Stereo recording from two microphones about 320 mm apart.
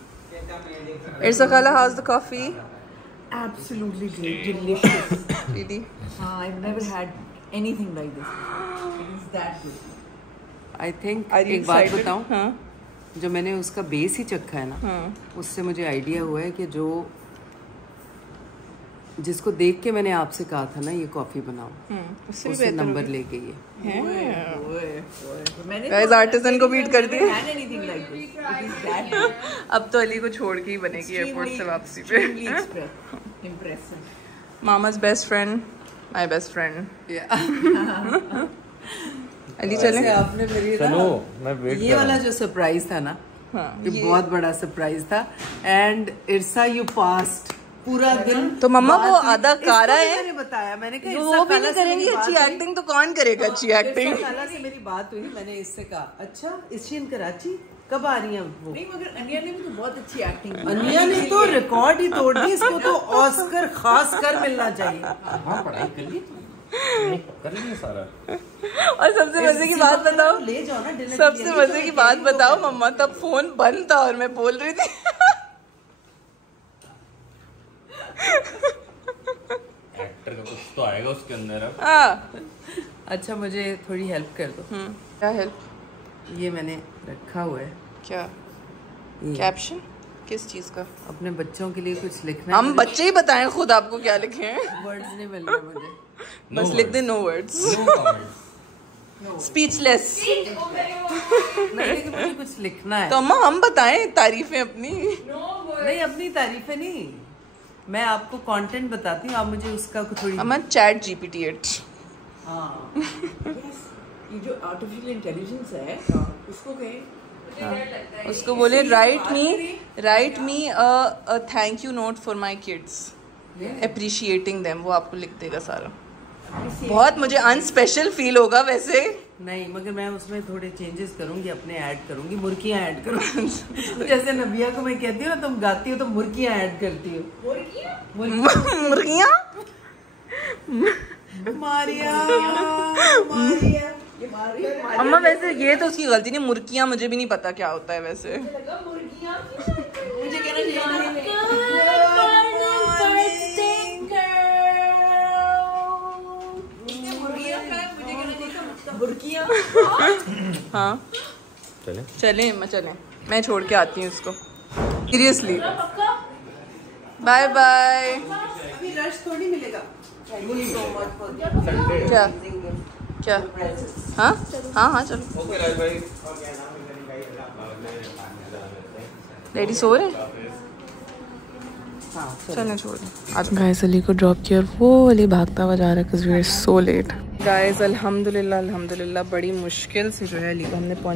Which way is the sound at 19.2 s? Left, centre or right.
Centre.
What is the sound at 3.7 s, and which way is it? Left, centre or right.
A woman's voice, centre.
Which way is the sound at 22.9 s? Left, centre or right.
Centre.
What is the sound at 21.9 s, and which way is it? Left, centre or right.
A woman's voice, right.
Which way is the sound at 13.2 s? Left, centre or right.
Centre.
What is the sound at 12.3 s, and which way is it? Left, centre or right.
A woman's voice, right.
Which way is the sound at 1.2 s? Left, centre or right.
Centre.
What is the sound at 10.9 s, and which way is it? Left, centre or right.
A woman's voice, left.